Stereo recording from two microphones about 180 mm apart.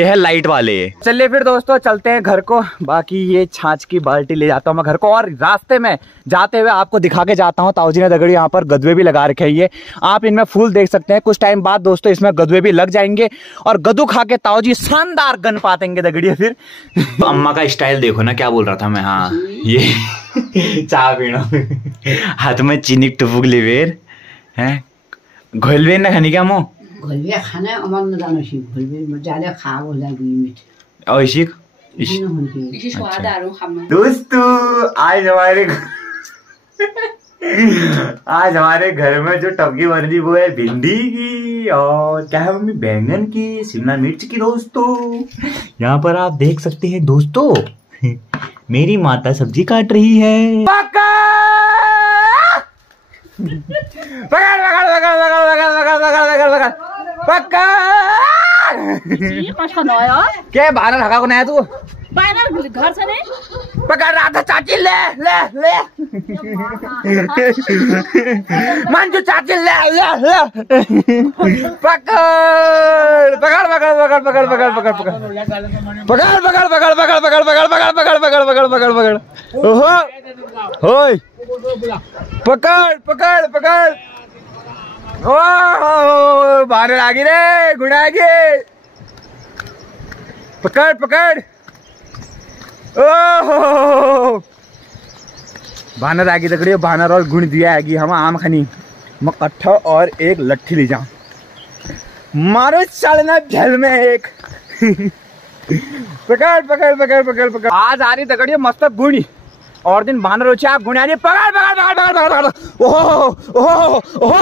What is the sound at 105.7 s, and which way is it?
Speech, 15° right (ahead or behind).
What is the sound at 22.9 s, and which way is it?
Speech, 5° left (ahead or behind).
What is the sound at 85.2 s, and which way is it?
Speech, 10° right (ahead or behind).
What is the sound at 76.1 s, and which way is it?
Speech, 25° left (ahead or behind).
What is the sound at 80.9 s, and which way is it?
Speech, 20° left (ahead or behind).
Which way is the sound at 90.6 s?
10° right (ahead or behind).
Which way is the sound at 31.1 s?
10° left (ahead or behind).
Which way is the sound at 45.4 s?
25° right (ahead or behind).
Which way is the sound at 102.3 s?
20° right (ahead or behind).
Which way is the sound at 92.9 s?
10° right (ahead or behind).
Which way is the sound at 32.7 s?
55° right (ahead or behind).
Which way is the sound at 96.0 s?
5° right (ahead or behind).